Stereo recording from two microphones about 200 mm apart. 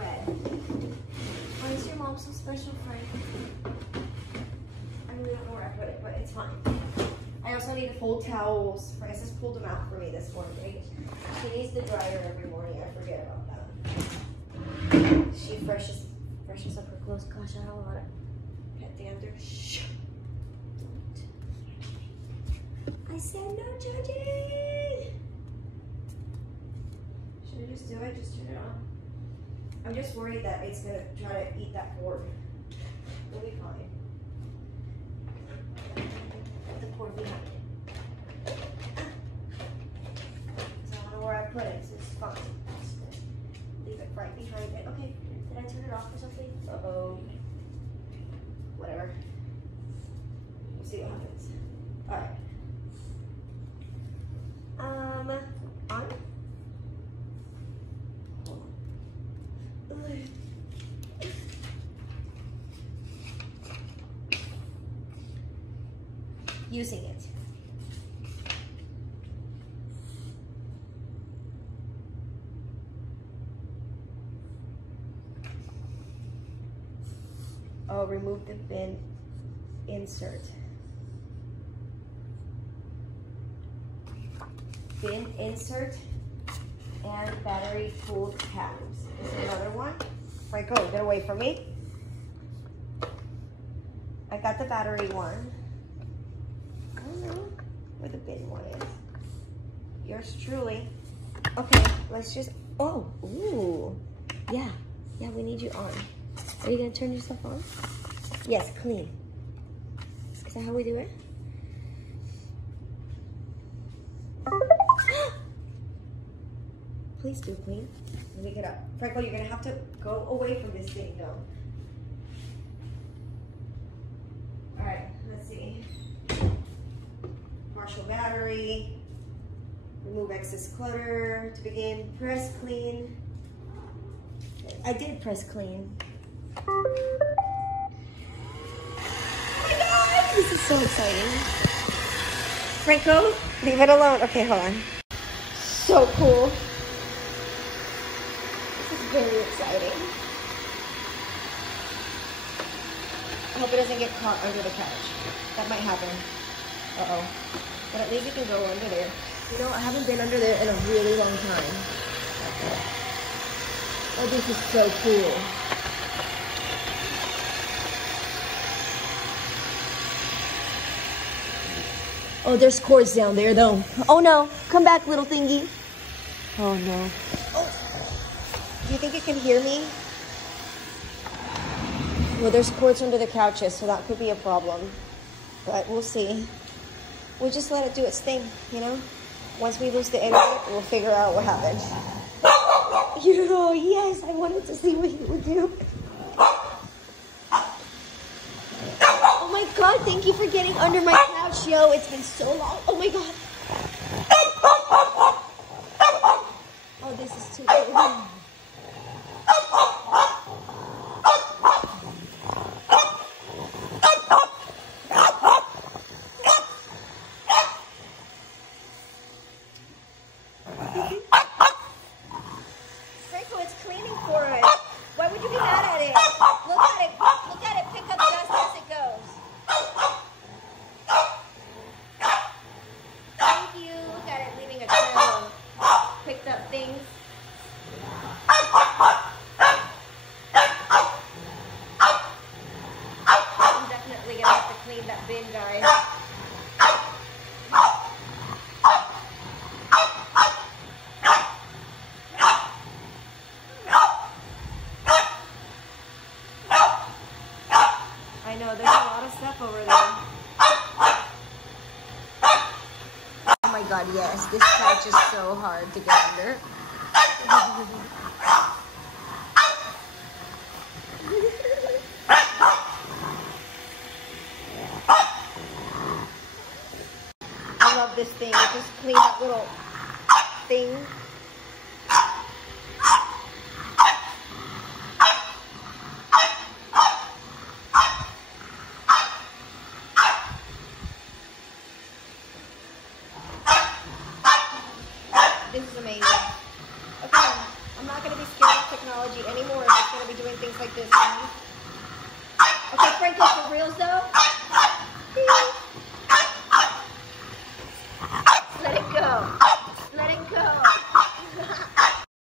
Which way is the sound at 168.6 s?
10° right (ahead or behind).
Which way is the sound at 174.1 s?
10° left (ahead or behind).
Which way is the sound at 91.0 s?
15° left (ahead or behind).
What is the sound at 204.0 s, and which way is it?
Dog, 10° right (ahead or behind).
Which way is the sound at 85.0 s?
15° left (ahead or behind).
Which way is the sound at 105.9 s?
15° left (ahead or behind).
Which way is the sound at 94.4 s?
15° left (ahead or behind).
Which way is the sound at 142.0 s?
Centre (ahead or behind).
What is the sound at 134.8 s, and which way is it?
A woman's voice, 15° left (ahead or behind).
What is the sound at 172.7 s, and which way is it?
Speech, 5° left (ahead or behind).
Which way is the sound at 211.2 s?
10° right (ahead or behind).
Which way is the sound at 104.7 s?
15° left (ahead or behind).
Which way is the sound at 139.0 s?
15° left (ahead or behind).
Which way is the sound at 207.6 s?
15° right (ahead or behind).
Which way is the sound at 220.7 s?
10° right (ahead or behind).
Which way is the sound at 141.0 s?
Centre (ahead or behind).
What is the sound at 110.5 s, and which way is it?
A woman's voice, 15° left (ahead or behind).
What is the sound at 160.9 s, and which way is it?
Speech, centre (ahead or behind).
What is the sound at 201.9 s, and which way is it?
A woman's voice, 5° left (ahead or behind).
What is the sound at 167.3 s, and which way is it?
Engine, 5° left (ahead or behind).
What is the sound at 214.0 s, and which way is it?
Dog, 10° right (ahead or behind).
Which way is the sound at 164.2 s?
5° left (ahead or behind).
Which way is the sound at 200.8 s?
20° left (ahead or behind).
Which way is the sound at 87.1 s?
15° left (ahead or behind).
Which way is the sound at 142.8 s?
Centre (ahead or behind).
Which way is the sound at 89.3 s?
15° left (ahead or behind).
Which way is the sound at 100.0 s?
15° left (ahead or behind).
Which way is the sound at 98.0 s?
15° left (ahead or behind).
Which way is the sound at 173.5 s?
20° right (ahead or behind).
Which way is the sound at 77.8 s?
15° left (ahead or behind).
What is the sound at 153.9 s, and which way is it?
Speech, 5° left (ahead or behind).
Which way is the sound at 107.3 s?
15° left (ahead or behind).